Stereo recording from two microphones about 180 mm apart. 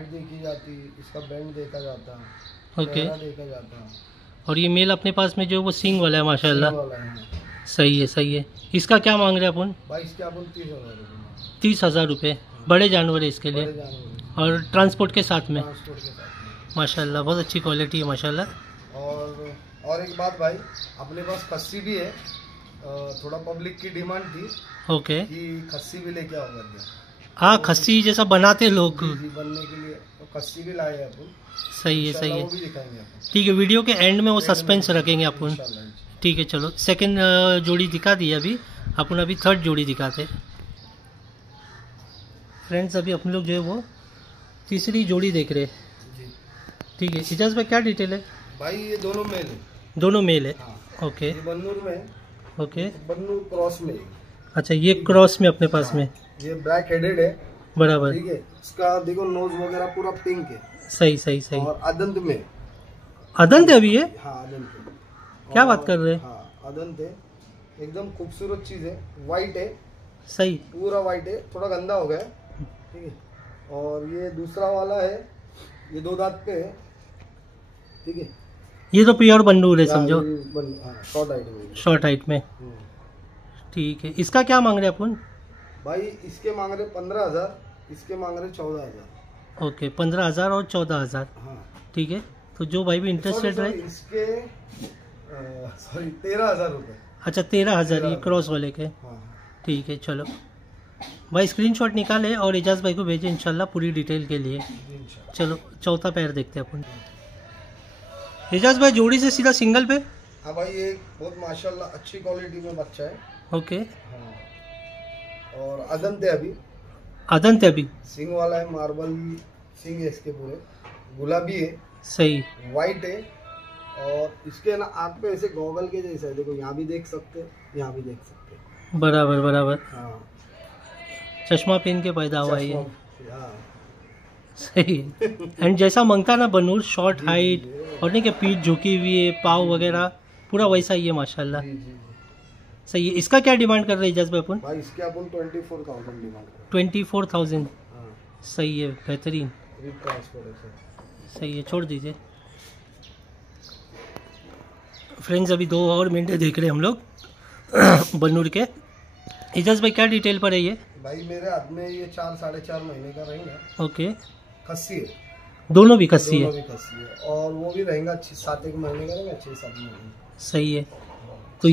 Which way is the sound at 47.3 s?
25° left (ahead or behind).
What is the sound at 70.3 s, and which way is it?
Speech, 5° left (ahead or behind).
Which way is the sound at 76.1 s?
25° left (ahead or behind).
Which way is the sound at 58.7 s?
15° left (ahead or behind).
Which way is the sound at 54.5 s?
5° left (ahead or behind).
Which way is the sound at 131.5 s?
5° left (ahead or behind).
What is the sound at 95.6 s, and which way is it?
Speech, 15° left (ahead or behind).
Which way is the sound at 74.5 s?
15° left (ahead or behind).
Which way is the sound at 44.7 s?
25° left (ahead or behind).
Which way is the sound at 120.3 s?
5° left (ahead or behind).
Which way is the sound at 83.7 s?
5° left (ahead or behind).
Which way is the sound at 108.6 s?
Centre (ahead or behind).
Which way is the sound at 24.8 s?
Centre (ahead or behind).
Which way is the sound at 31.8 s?
Centre (ahead or behind).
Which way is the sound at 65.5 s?
10° left (ahead or behind).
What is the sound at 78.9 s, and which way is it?
A man's voice, 5° left (ahead or behind).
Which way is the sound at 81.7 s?
5° left (ahead or behind).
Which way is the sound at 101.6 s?
5° left (ahead or behind).